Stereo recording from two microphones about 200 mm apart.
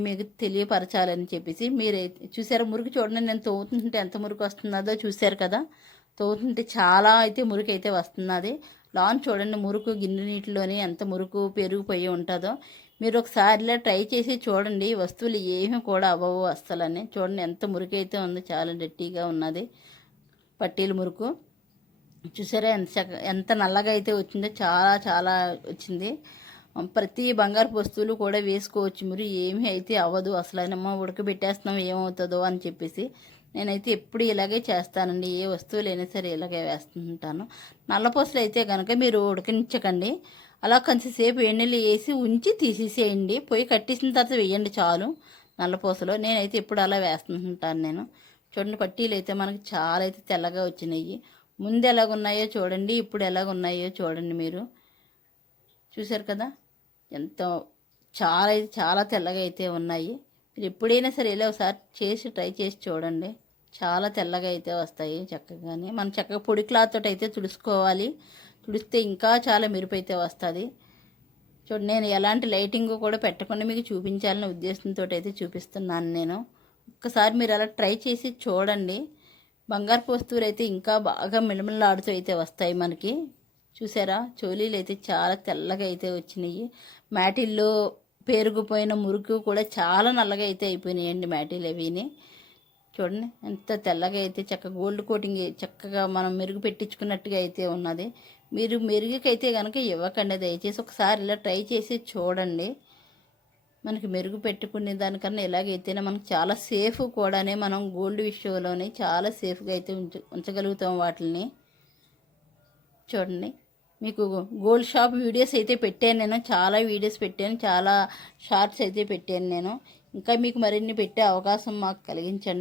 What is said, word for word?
మీకు తెలియపరచాలని చెప్పేసి. మీరే చూసారా మురికి చూడండి, నేను తోగుతుంటే ఎంత మురికి వస్తున్నదో చూసారు కదా. తోగుతుంటే చాలా అయితే మురికి అయితే వస్తున్నది. లాన్ చూడండి మురుకు గిన్నె నీటిలోని ఎంత మురుకు పెరిగిపోయి ఉంటుందో. మీరు ఒకసారిలా ట్రై చేసి చూడండి, వస్తువులు ఏమీ కూడా అవ్వవు అస్సలని. చూడండి ఎంత మురికి అయితే ఉందో, చాలా డట్టీగా ఉన్నది పట్టీల మురుకు. చూసారా ఎంత చక్క ఎంత నల్లగా అయితే వచ్చిందో, చాలా చాలా వచ్చింది. ప్రతి బంగారు వస్తువులు కూడా వేసుకోవచ్చు, మీరు ఏమీ అయితే అవ్వదు అసలనమ్మా. ఉడకబెట్టేస్తున్నాం ఏమవుతుందో అని చెప్పేసి నేనైతే ఎప్పుడు ఇలాగే చేస్తానండి. ఏ వస్తువులైనా సరే ఇలాగే వేస్తుంటాను. నల్లపూసలు అయితే కనుక మీరు ఉడకనిచ్చకండి, అలా కొంచెంసేపు ఎన్నెలు వేసి ఉంచి తీసేసేయండి. పొయ్యి కట్టేసిన తర్వాత వేయండి చాలు నల్లపూసలు. నేనైతే ఎప్పుడు అలా వేస్తుంటాను నేను. చూడండి పట్టీలు అయితే మనకి చాలా అయితే తెల్లగా వచ్చినాయి. ముందు ఎలాగున్నాయో చూడండి, ఇప్పుడు ఎలాగున్నాయో చూడండి. మీరు చూసారు కదా ఎంత చాలా అయితే చాలా తెల్లగా అయితే ఉన్నాయి. మీరు ఎప్పుడైనా సరే ఇలా ఒకసారి చేసి ట్రై చేసి చూడండి, చాలా తెల్లగా అయితే వస్తాయి చక్కగానే. మనం చక్కగా పొడి క్లాత్ తోటి అయితే తుడుచుకోవాలి, తుడిస్తే ఇంకా చాలా మెరుపు అయితే వస్తుంది. చూడండి నేను ఎలాంటి లైటింగ్ కూడా పెట్టకుండా మీకు చూపించాలనే ఉద్దేశంతో అయితే చూపిస్తున్నాను నేను. ఒక్కసారి మీరు అలా ట్రై చేసి చూడండి. బంగారు వస్తువులు అయితే ఇంకా బాగా మిళమిళలాడుతూ అయితే వస్తాయి మనకి. చూసారా చోలీలు అయితే చాలా తెల్లగా అయితే వచ్చినాయి. మ్యాటిల్లో పేరుకుపోయిన మురుకు కూడా చాలా నల్లగా అయితే అయిపోయినాయండి మ్యాటీలు అవిని. చూడండి ఎంత తెల్లగా అయితే చక్కగా గోల్డ్ కోటింగ్ చక్కగా మనం మెరుగు పెట్టించుకున్నట్టుగా అయితే ఉన్నది. మీరు మెరుగుకైతే కనుక ఇవ్వకండి, దయచేసి ఒకసారి ఇలా ట్రై చేసి చూడండి. మనకి మెరుగు పెట్టుకునే దానికన్నా ఎలాగైతేనే మనకు చాలా సేఫ్ కూడానే. మనం గోల్డ్ విషయంలోనే చాలా సేఫ్గా అయితే ఉంచ ఉంచగలుగుతాం వాటిని. చూడండి మీకు గోల్డ్ షాప్ వీడియోస్ అయితే పెట్టాను నేను, చాలా వీడియోస్ పెట్టాను, చాలా షార్ట్స్ అయితే పెట్టాను నేను. ఇంకా మీకు మరిన్ని పెట్టే అవకాశం మాకు కలిగించండి.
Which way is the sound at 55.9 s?
20° left (ahead or behind).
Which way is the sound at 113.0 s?
20° left (ahead or behind).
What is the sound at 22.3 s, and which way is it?
A woman's voice, 20° left (ahead or behind).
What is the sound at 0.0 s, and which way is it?
Speech, 20° left (ahead or behind).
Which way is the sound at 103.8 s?
20° left (ahead or behind).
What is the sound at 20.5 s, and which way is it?
A woman's voice, 20° left (ahead or behind).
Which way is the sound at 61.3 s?
20° left (ahead or behind).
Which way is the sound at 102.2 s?
20° left (ahead or behind).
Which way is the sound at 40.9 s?
25° left (ahead or behind).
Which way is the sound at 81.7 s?
20° left (ahead or behind).